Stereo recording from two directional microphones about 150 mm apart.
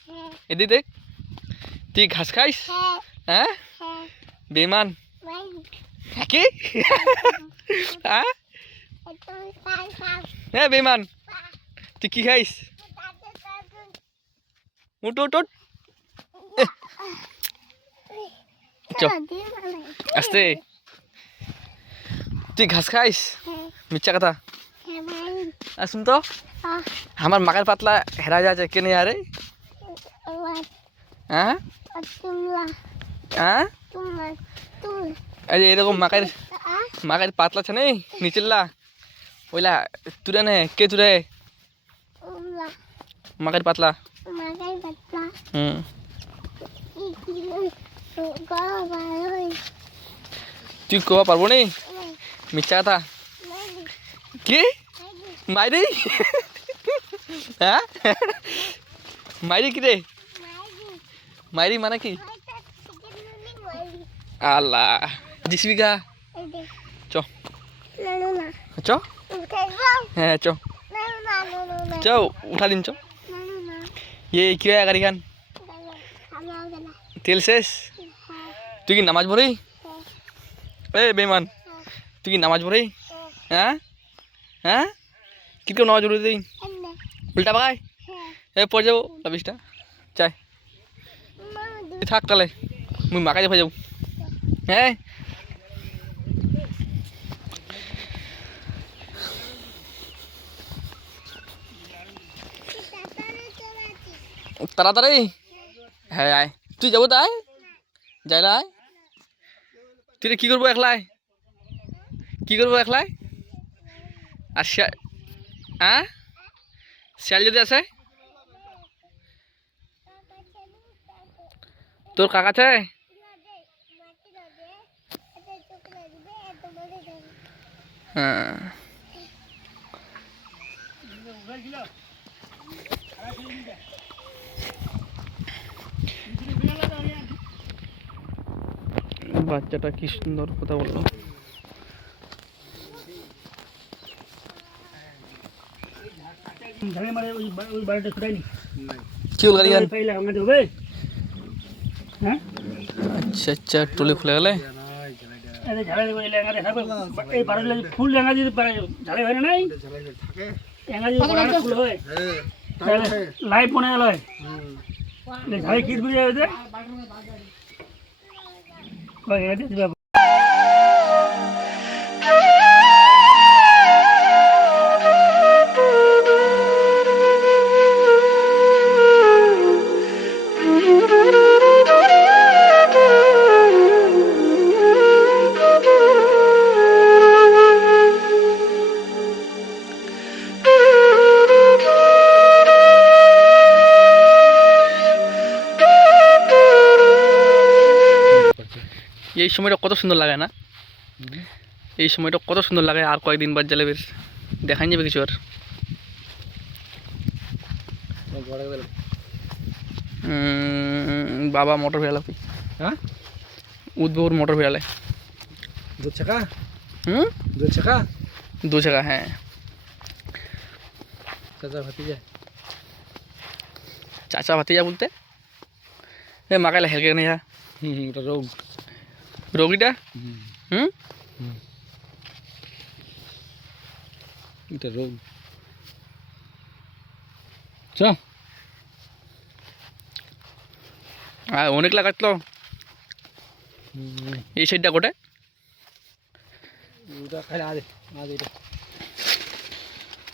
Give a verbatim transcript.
এদি দেখ তুই ঘাস খাইস হ্যাঁ বেমান কি হ্যাঁ হ্যাঁ বেমান তুই কি খাইস উঠ উঠ উঠ আস্তে তুই ঘাস খাইস মিথ্যা কথা আসুন তো আমার মাকার পাতলা হেরা যাচ্ছে কে নেই আরে হ্যাঁ হ্যাঁ এই এরকম মাকার মাকার পাতলা আছে নেই নিচেল্লা ওইলা তুরে নে কে তুরে মাকার পাতলা হুম তুই কবা পারবো নি মিথ্যা কথা কি মাইরি হ্যাঁ মাইরি কি রে মাইরি মানে কি আল্লাহ জিসবিকা চ চ হ্যাঁ চ চ উঠা দিন চ ये क्या है गाड़ी खान तेल शेष তুই কি নামাজ পড়ি এ বেমান তুই কি নামাজ পড়ি হ্যাঁ হ্যাঁ কি কেউ নামাজ পড়ি তুই উল্টা পাকায় এ পড়ে যাবো লাভিসটা চাই থাক তাহলে মুই মাকাজে হয়ে যাবো হ্যাঁ তাড়াতাড়ি হ্যাঁ আয় তুই যাবো তাই যাইলা আয় তুই কি করবো একলাই কি করবো একলাই আর হ্যাঁ শিয়াল যদি আছে তোর কাকা আছে হ্যাঁ বাচ্চাটা কি সুন্দর কথা বললো আচ্ছা আচ্ছা টুলি খুলে গেলে ফুল লেঙা যদি ঝাড়ে হয় না নাই লাইভ বনে গেল ঝাড়ে কিট বুঝে যাবে এই সময়টা কত সুন্দর লাগে না এই সময়টা কত সুন্দর লাগে আর কয়েকদিন বাদ গেলে বেশ দেখাই যাবে কিছু আর বাবা মোটর ভেড়ালো কি হ্যাঁ উদ্ভোর মোটর ভেড়ালে দু চাকা হুম দু চাকা দু চাকা হ্যাঁ চাচা ভাতিজা চাচা ভাতিজা বলতে এ মাকাইলে হেলকে নেই হ্যাঁ হুম এটা রোগ রোগীটা হুম এটা রোগ চ আর অনেক লাগাতলো এই সাইডটা কোটে ওটা খালি আদে আদে এটা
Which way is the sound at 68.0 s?
15° left (ahead or behind).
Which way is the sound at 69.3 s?
5° left (ahead or behind).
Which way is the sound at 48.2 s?
15° left (ahead or behind).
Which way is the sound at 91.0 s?
10° left (ahead or behind).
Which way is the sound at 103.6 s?
40° left (ahead or behind).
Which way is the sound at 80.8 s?
5° left (ahead or behind).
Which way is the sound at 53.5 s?
15° left (ahead or behind).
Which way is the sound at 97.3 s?
5° left (ahead or behind).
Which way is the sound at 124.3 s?
10° left (ahead or behind).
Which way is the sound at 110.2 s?
5° left (ahead or behind).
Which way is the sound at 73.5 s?
10° left (ahead or behind).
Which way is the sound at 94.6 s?
5° left (ahead or behind).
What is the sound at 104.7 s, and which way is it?
Speech, 30° left (ahead or behind).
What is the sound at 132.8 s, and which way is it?
Chicken, 5° left (ahead or behind).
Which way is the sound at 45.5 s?
10° left (ahead or behind).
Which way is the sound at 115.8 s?
5° left (ahead or behind).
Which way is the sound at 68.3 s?
10° left (ahead or behind).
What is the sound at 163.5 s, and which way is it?
Speech, 15° left (ahead or behind).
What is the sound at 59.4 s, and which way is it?
Speech, 5° left (ahead or behind).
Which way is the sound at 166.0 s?
25° left (ahead or behind).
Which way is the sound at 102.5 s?
5° left (ahead or behind).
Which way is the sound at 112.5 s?
10° left (ahead or behind).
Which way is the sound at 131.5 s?
5° left (ahead or behind).